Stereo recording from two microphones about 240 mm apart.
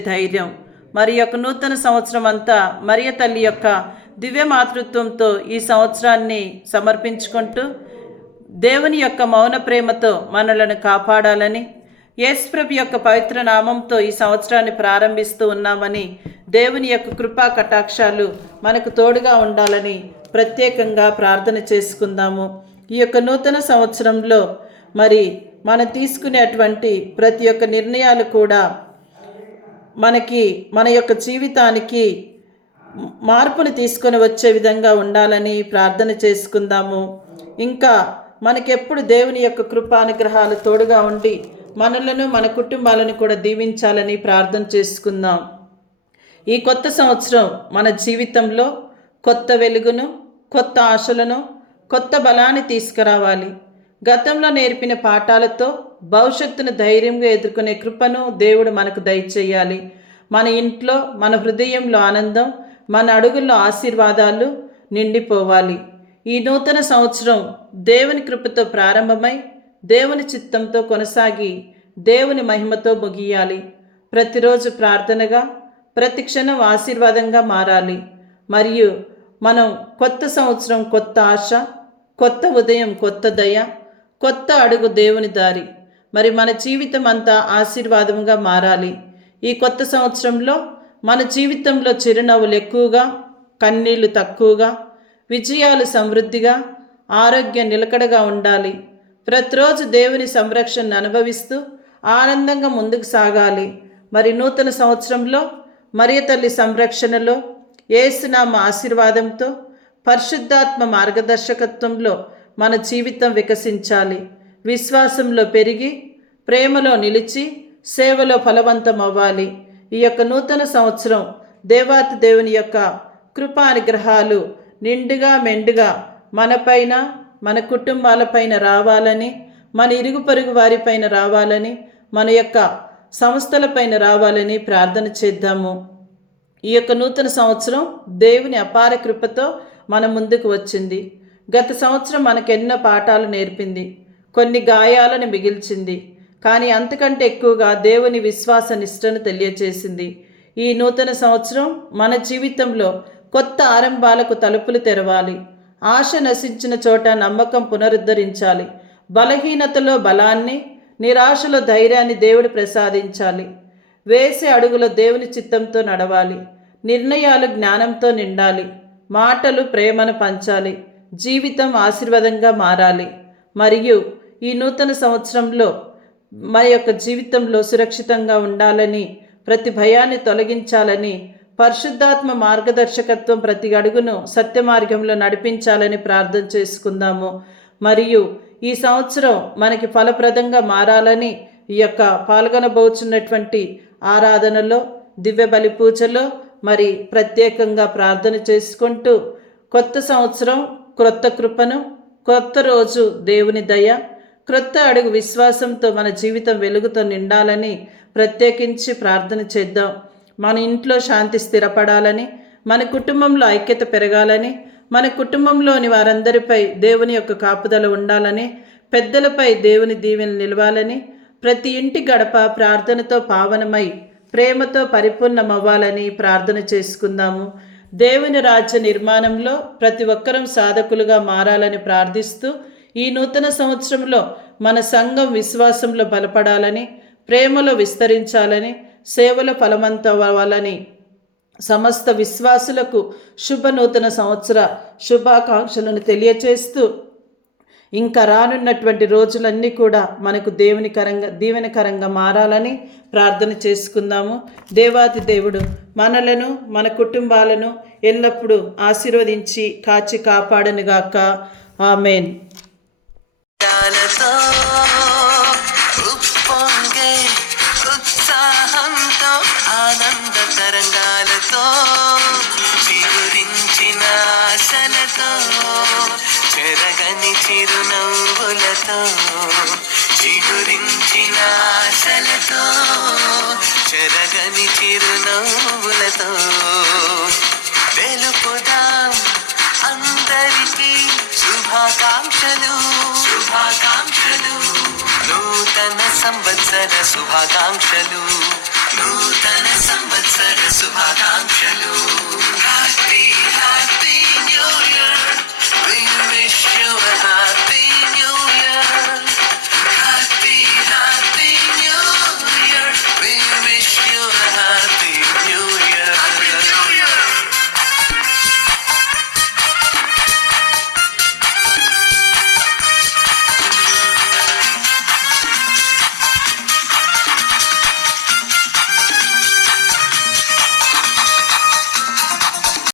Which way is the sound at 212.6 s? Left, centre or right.
Left.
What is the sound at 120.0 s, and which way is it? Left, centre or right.
A woman's voice, left.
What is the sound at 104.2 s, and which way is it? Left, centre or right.
A woman's voice, left.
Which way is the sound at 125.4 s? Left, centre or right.
Centre.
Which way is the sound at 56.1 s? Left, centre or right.
Left.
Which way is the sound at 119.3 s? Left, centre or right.
Left.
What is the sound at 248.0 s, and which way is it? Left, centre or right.
Speech, left.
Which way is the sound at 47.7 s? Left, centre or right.
Left.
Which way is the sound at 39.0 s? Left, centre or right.
Left.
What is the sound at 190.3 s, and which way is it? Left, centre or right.
Speech, left.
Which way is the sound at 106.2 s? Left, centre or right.
Centre.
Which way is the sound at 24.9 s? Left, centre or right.
Left.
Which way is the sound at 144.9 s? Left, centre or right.
Left.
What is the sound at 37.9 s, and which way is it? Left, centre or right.
Speech, left.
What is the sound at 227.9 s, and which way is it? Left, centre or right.
A man's voice, left.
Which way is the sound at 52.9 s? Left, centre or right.
Left.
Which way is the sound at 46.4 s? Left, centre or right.
Left.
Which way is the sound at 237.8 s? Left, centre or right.
Left.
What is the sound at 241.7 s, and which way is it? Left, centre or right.
Speech, left.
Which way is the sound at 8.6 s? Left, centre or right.
Centre.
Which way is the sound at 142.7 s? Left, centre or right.
Left.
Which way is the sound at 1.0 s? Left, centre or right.
Centre.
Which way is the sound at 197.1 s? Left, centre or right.
Left.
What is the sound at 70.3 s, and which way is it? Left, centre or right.
Speech, left.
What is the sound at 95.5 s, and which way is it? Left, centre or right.
A woman's voice, left.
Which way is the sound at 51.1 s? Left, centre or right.
Left.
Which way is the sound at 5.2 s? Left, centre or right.
Centre.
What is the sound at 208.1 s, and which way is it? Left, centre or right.
Speech, left.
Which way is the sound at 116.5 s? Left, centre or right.
Left.